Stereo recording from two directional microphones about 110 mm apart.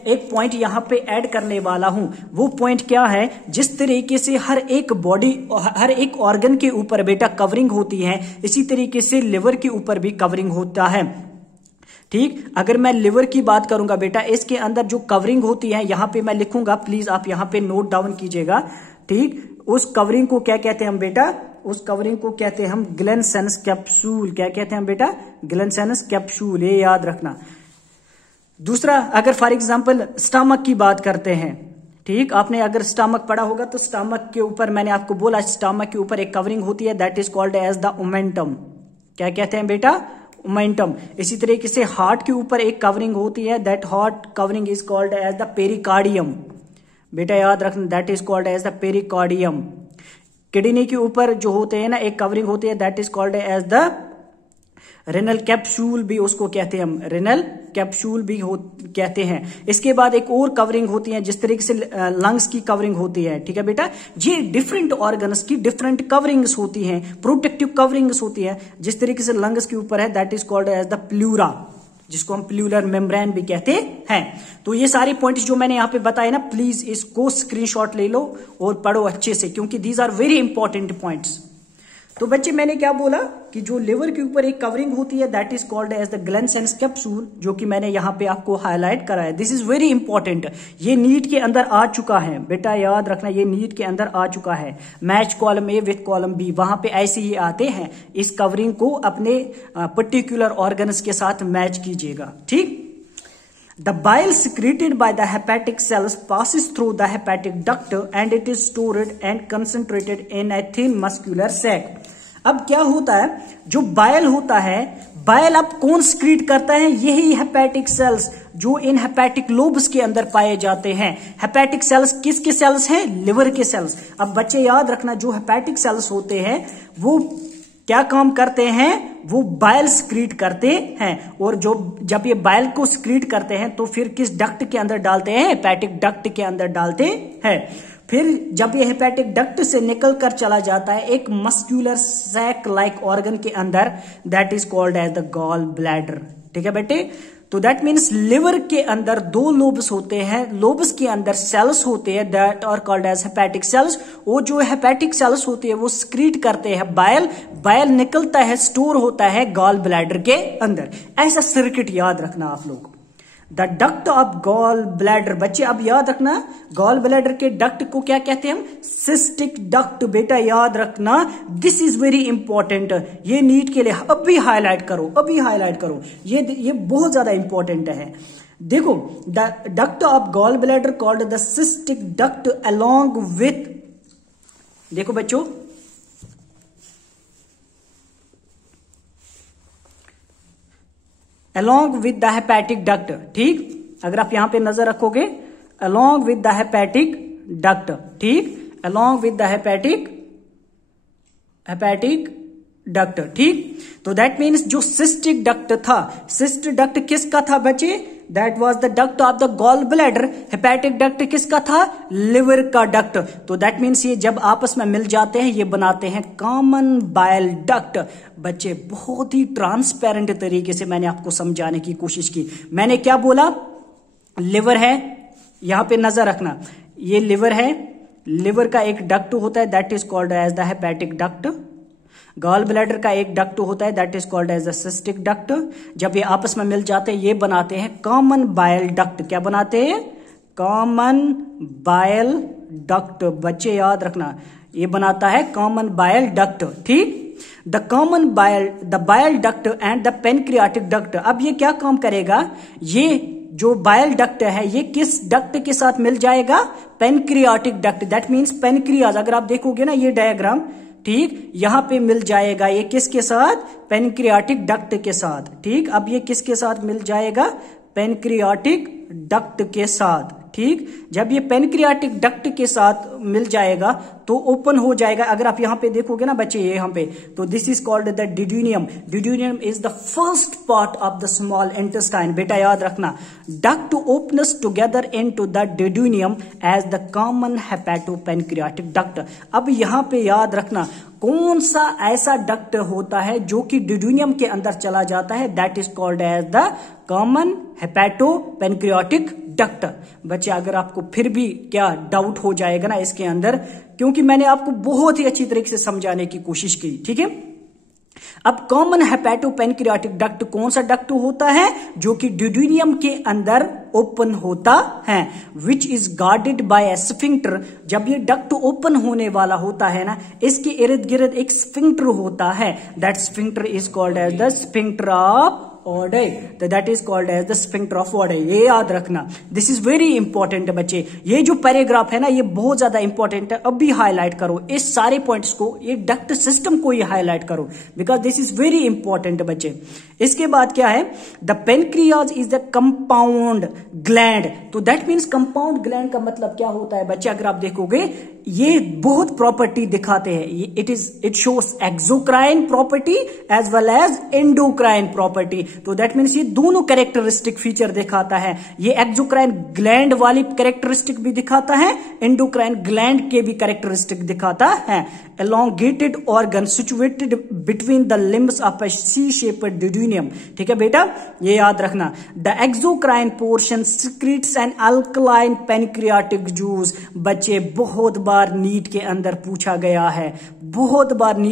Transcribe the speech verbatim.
एक पॉइंट यहाँ पे ऐड करने वाला हूं। वो पॉइंट क्या है, जिस तरीके से हर एक बॉडी हर एक ऑर्गन के ऊपर बेटा कवरिंग होती है, इसी तरीके से लिवर के ऊपर भी कवरिंग होता है। ठीक, अगर मैं लिवर की बात करूंगा बेटा, इसके अंदर जो कवरिंग होती है, यहां पे मैं लिखूंगा, प्लीज आप यहां पे नोट डाउन कीजिएगा। ठीक, उस कवरिंग को क्या कहते हैं हम बेटा, उस कवरिंग को कहते हैं हम ग्लेनसेंस कैप्सूल। क्या कहते हैं हम बेटा, ग्लेनसेंस कैप्सूल, ये याद रखना। दूसरा, अगर फॉर एग्जांपल स्टमक की बात करते हैं, ठीक, आपने अगर स्टमक पढ़ा होगा तो स्टमक के ऊपर मैंने आपको बोला, स्टमक के ऊपर एक कवरिंग होती है, that is called as the omentum. क्या कहते हैं बेटा, ओमेंटम। इसी तरीके से हार्ट के ऊपर एक कवरिंग होती है, that heart covering is called as the pericardium. बेटा याद रखना, that is called as the pericardium. Kidney के ऊपर जो होते हैं ना, एक कवरिंग होती है, that is called as the renal capsule, भी उसको कहते हैं हम, रेनल कैप्सूल भी हो कहते हैं। इसके बाद एक और कवरिंग होती है, जिस तरीके से लंग्स की कवरिंग होती है। ठीक है बेटा, ये डिफरेंट ऑर्गन्स की डिफरेंट कवरिंग्स होती हैं, प्रोटेक्टिव कवरिंग्स होती है। जिस तरीके से लंग्स के ऊपर है, that is called as the pleura, जिसको हम प्लूरल मेम्ब्रेन भी कहते हैं। तो ये सारे पॉइंट्स जो मैंने यहाँ पे बताए ना, प्लीज इसको स्क्रीनशॉट ले लो और पढ़ो अच्छे से, क्योंकि these are very important points. तो बच्चे मैंने क्या बोला कि जो लिवर के ऊपर एक कवरिंग होती है, that is called as the ग्लेनसेंस capsule, जो कि मैंने यहाँ पे आपको हाईलाइट करा है। दिस इज वेरी इंपॉर्टेंट, ये नीट के अंदर आ चुका है बेटा, याद रखना, ये नीट के अंदर आ चुका है। Match column A with column B, वहां पे ऐसे ही आते हैं। इस कवरिंग को अपने पर्टिकुलर ऑर्गन्स के साथ मैच कीजिएगा। ठीक, The bile secreted by the hepatic cells passes through the hepatic duct and it is stored and concentrated in a thin muscular sac. अब क्या होता है, जो बाइल होता है, बाइल अब कौन सिक्रीट करता है, यही हेपेटिक सेल्स जो इन हेपेटिक लोब्स के अंदर पाए जाते हैं। हेपेटिक सेल्स किसके सेल्स हैं, लिवर के सेल्स। अब बच्चे याद रखना, जो हेपेटिक सेल्स होते हैं वो क्या काम करते हैं, वो बाइल सिक्रीट करते हैं। और जो जब ये बाइल को सिक्रीट करते हैं तो फिर किस डक्ट के अंदर डालते हैं, हेपेटिक डक्ट के अंदर डालते हैं। फिर जब ये हेपेटिक डक्ट से निकल कर चला जाता है एक मस्क्यूलर सैक लाइक ऑर्गन के अंदर, that is called as the gall bladder. ठीक है बेटे, तो दैट मीन्स लिवर के अंदर दो लोब्स होते हैं, लोब्स के अंदर सेल्स होते हैं, that are called as hepatic sales. वो जो हेपेटिक सेल्स होते हैं वो सिक्रीट करते हैं बाइल, बाइल निकलता है, स्टोर होता है गॉल ब्लैडर के अंदर। ऐसा सर्किट याद रखना आप लोग। The duct of gall bladder, बच्चे अब याद रखना, गॉल ब्लैडर के डक्ट को क्या कहते हैं हम, सिस्टिक डक्ट। बेटा याद रखना, दिस इज वेरी इंपॉर्टेंट, ये नीट के लिए अभी हाईलाइट करो, अभी हाईलाइट करो, ये ये बहुत ज्यादा इंपॉर्टेंट है। देखो, the duct of gall bladder called the cystic duct along with, देखो बच्चों, along with the hepatic duct। ठीक, अगर आप यहां पे नजर रखोगे, along with the hepatic duct, ठीक, along with the hepatic hepatic duct, ठीक। तो दैट मीन्स जो सिस्टिक डक्ट था, सिस्ट डक्ट किसका था बच्चे? That was the duct of the gall bladder. Hepatic duct किसका था? लिवर का डक्ट। तो दैट मीन्स ये जब आपस में मिल जाते हैं ये बनाते हैं कॉमन बाइल डक्ट। बच्चे बहुत ही ट्रांसपेरेंट तरीके से मैंने आपको समझाने की कोशिश की। मैंने क्या बोला? लिवर है, यहां पे नजर रखना, ये लिवर है, लिवर का एक डक्ट होता है that is called as the hepatic duct. Gall bladder का एक डक्ट होता है that is called as the cystic duct. जब ये आपस में मिल जाते हैं ये बनाते हैं कॉमन बाइल डक्ट। क्या बनाते हैं? Common bile duct. बच्चे याद रखना, ये बनाता है कॉमन बाइल डक्ट, ठीक। The common bile the bile duct and the pancreatic duct. अब ये क्या काम करेगा? ये जो बाइल डक्ट है ये किस डक्ट के साथ मिल जाएगा? Pancreatic duct. That means pancreas, अगर आप देखोगे ना ये डायग्राम, ठीक, यहां पे मिल जाएगा ये किसके साथ? पेनक्रियाटिक डक्ट के साथ, ठीक। अब ये किसके साथ मिल जाएगा? पेनक्रियाटिक डक्ट के साथ, ठीक। जब ये पेनक्रियाटिक डक्ट के साथ मिल जाएगा तो ओपन हो जाएगा। अगर आप यहां पे देखोगे ना बच्चे, ये यहां पे, तो this is called the डिड्यूनियम। डिड्यूनियम is the first part of the small intestine. बेटा याद रखना, duct opens together into the डिड्यूनियम as the common हेपेटोपेनक्रियाटिक duct. अब यहां पे याद रखना कौन सा ऐसा डक्ट होता है जो कि डिड्यूनियम के अंदर चला जाता है? That is called as the common हेपेटोपेनक्रियाटिक duct. बच्चे अगर आपको फिर भी क्या डाउट हो जाएगा ना इसके अंदर, क्योंकि मैंने आपको बहुत ही अच्छी तरीके से समझाने की कोशिश की, ठीक है। अब कॉमन हेपेटोपेनक्रियाटिक डक्ट कौन सा डक्ट होता है? जो कि डिड्यूनियम के अंदर ओपन होता है, which is guarded by A sphincter. जब ये डक्ट ओपन होने वाला होता है ना, इसके इर्द गिर्द एक स्फिंक्टर होता है। That sphincter is called as the sphincter of ऑडे। तो that is called as the sphincter of ऑडे। ये याद रखना, दिस इज वेरी इंपॉर्टेंट बच्चे। ये जो पैराग्राफ है ना ये बहुत ज्यादा इंपॉर्टेंट है। अब भी हाईलाइट करो इस सारे पॉइंट्स को, ये डक्ट सिस्टम को ये हाईलाइट करो because this is very important बच्चे। इसके बाद क्या है? The pancreas is the compound gland. तो दैट मीन्स कंपाउंड ग्लैंड का मतलब क्या होता है बच्चे? अगर आप देखोगे ये बहुत प्रॉपर्टी दिखाते हैं। It is it shows exocrine property as well as endocrine property. तो दैट मीन्स ये दोनों कैरेक्टरिस्टिक फीचर दिखाता है। ये एक्सोक्राइन ग्लैंड वाली कैरेक्टरिस्टिक भी दिखाता है, एंडोक्राइन ग्लैंड के भी कैरेक्टरिस्टिक दिखाता है। elongated organ situated between the limbs of a C-shaped duodenum। ठीक है बेटा, ये याद रखना। The exocrine portion secretes an alkaline pancreatic juice। बच्चे बहुत बार नीट के अंदर पूछा गया है, बहुत बार नीट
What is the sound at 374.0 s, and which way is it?
A woman's voice, centre (ahead or behind).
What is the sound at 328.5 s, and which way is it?
A woman's voice, 25° right (ahead or behind).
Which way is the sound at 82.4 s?
5° right (ahead or behind).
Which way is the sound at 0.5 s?
Centre (ahead or behind).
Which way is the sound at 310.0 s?
5° right (ahead or behind).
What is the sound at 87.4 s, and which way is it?
A woman's voice, 15° right (ahead or behind).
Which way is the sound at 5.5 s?
90° right.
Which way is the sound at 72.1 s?
Centre (ahead or behind).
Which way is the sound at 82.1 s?
15° right (ahead or behind).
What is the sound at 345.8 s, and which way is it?
Speech, 30° left (ahead or behind).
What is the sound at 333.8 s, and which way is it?
A woman's voice, 5° right (ahead or behind).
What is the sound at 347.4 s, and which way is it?
A woman's voice, 15° right (ahead or behind).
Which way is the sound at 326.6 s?
10° right (ahead or behind).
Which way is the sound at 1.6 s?
Centre (ahead or behind).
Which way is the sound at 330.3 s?
15° right (ahead or behind).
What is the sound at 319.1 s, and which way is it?
A woman's voice, 15° right (ahead or behind).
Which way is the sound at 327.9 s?
40° right (ahead or behind).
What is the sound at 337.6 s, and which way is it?
A woman's voice, 20° right (ahead or behind).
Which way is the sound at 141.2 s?
55° right (ahead or behind).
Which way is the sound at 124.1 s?
25° right (ahead or behind).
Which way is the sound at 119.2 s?
5° right (ahead or behind).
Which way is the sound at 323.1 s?
5° left (ahead or behind).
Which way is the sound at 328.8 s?
5° right (ahead or behind).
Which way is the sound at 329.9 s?
10° left (ahead or behind).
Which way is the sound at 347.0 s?
5° right (ahead or behind).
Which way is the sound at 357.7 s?
20° right (ahead or behind).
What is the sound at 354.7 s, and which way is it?
A woman's voice, 10° right (ahead or behind).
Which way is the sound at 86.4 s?
55° right (ahead or behind).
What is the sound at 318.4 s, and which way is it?
A man's voice, centre (ahead or behind).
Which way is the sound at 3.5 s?
Centre (ahead or behind).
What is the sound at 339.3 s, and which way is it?
A woman's voice, 10° right (ahead or behind).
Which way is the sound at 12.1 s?
Centre (ahead or behind).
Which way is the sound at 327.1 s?
25° right (ahead or behind).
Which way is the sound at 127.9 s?
5° right (ahead or behind).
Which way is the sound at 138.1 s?
25° right (ahead or behind).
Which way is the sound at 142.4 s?
25° right (ahead or behind).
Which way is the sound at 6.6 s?
Centre (ahead or behind).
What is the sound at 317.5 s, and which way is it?
A woman's voice, 15° right (ahead or behind).